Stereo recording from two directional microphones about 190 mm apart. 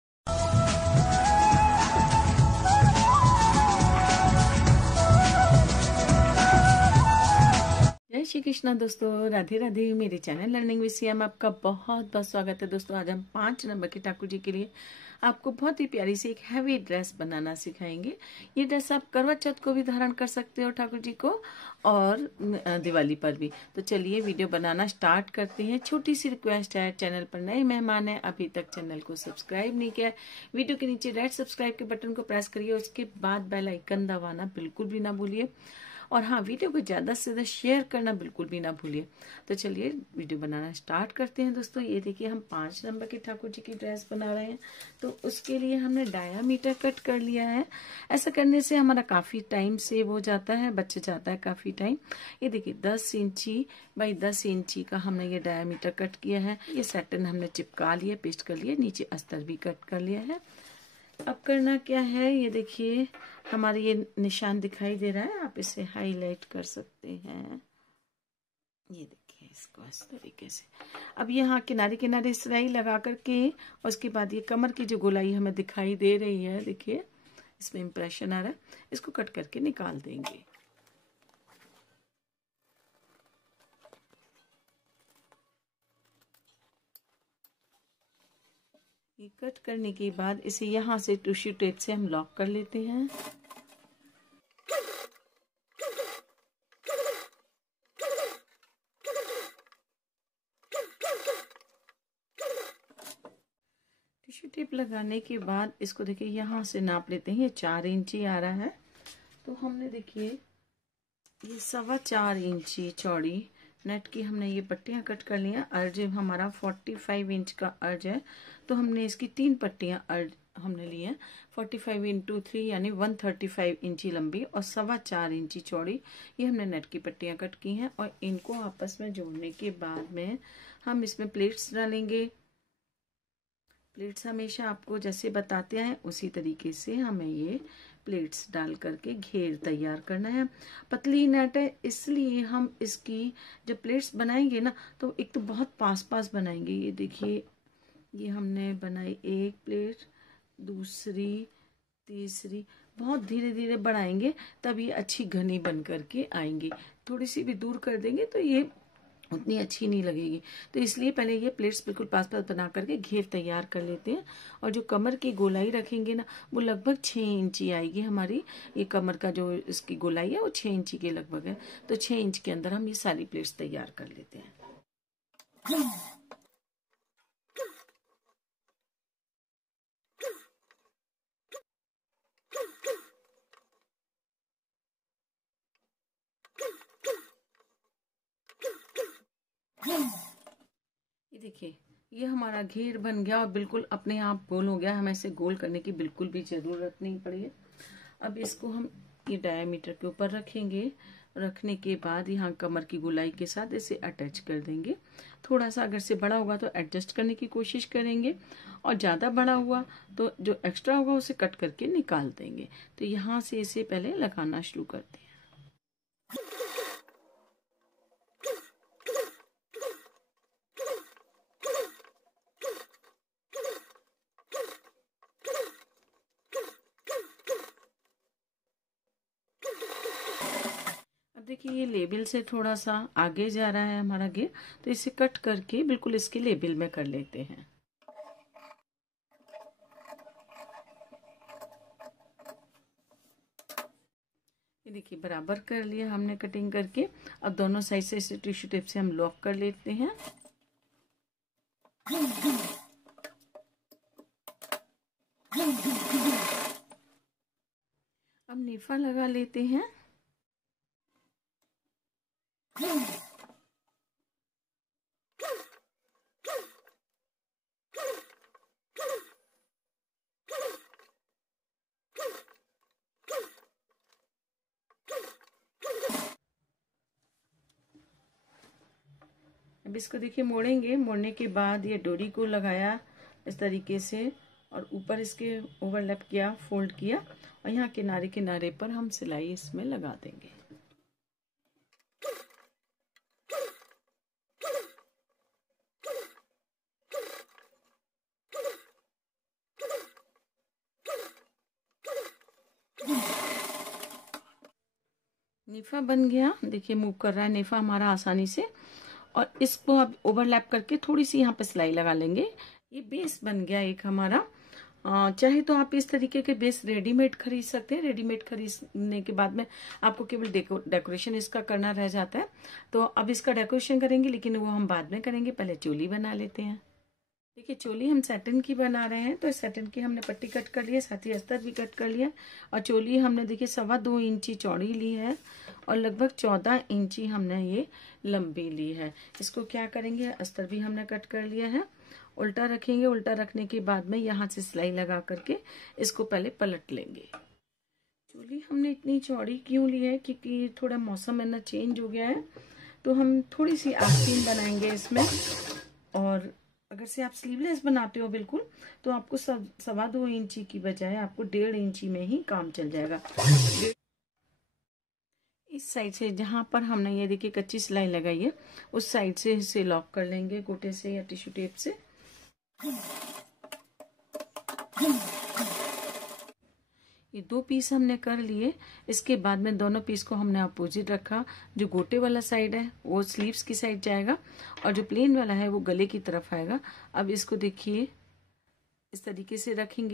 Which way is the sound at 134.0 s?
50° left (ahead or behind).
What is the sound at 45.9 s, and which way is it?
Speech, 40° left (ahead or behind).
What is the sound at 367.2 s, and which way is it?
A woman's voice, 40° left (ahead or behind).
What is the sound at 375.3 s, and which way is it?
Engine, 5° left (ahead or behind).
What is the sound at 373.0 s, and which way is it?
Sewing machine, 5° left (ahead or behind).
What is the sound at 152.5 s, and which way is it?
Speech, 45° left (ahead or behind).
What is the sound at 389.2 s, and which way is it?
A woman's voice, 45° left (ahead or behind).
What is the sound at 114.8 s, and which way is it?
Speech, 45° left (ahead or behind).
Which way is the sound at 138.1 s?
50° left (ahead or behind).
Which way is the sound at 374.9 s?
10° left (ahead or behind).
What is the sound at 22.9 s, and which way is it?
Speech, 45° left (ahead or behind).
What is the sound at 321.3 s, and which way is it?
Speech, 40° left (ahead or behind).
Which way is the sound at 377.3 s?
45° left (ahead or behind).